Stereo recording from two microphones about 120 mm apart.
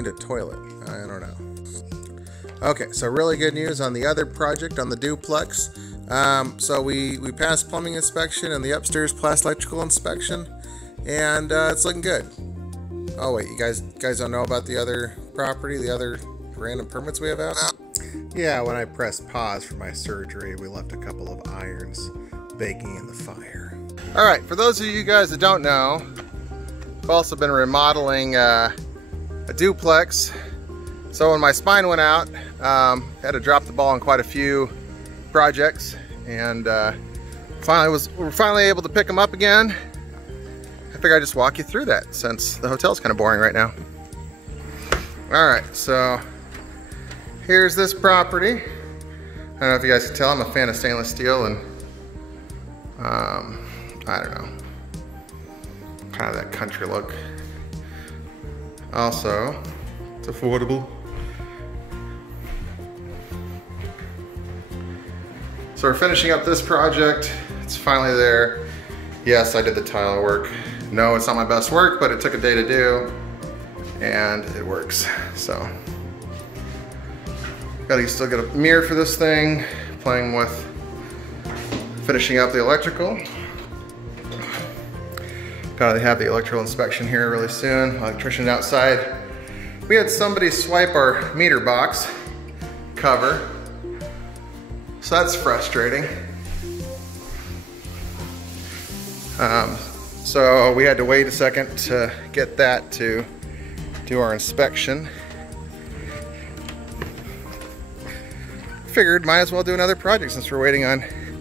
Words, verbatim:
a toilet. I don't know. Okay, so really good news on the other project on the duplex. Um, so we, we passed plumbing inspection and the upstairs plas electrical inspection, and uh, it's looking good. Oh wait, you guys guys don't know about the other property, the other random permits we have out? Yeah, when I pressed pause for my surgery, we left a couple of irons baking in the fire. Alright, for those of you guys that don't know, I've also been remodeling uh, a duplex. So when my spine went out, um, I had to drop the ball on quite a few projects, and uh, finally was we were finally able to pick them up again. I figure I'd just walk you through that since the hotel's kind of boring right now. Alright, so here's this property. I don't know if you guys can tell, I'm a fan of stainless steel and um, I don't know, kind of that country look. Also, it's affordable. So we're finishing up this project. It's finally there. Yes, I did the tile work. No, it's not my best work, but it took a day to do, and it works. So, gotta still get a mirror for this thing. Playing with finishing up the electrical. Gotta have the electrical inspection here really soon. Electrician outside. We had somebody swipe our meter box cover. So that's frustrating. Um, so we had to wait a second to get that to do our inspection. Figured might as well do another project since we're waiting on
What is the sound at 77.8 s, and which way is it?
Speech, 5° left (ahead or behind).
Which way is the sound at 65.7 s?
15° right (ahead or behind).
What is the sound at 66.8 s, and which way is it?
Speech, 15° right (ahead or behind).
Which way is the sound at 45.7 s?
10° left (ahead or behind).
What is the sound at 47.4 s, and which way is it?
A man's voice, 30° left (ahead or behind).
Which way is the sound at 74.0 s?
5° right (ahead or behind).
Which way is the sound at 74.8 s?
15° left (ahead or behind).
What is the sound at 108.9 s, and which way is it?
Speech, 15° left (ahead or behind).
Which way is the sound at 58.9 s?
5° left (ahead or behind).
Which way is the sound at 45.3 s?
Centre (ahead or behind).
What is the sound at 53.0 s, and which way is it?
A man's voice, 5° left (ahead or behind).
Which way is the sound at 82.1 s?
5° left (ahead or behind).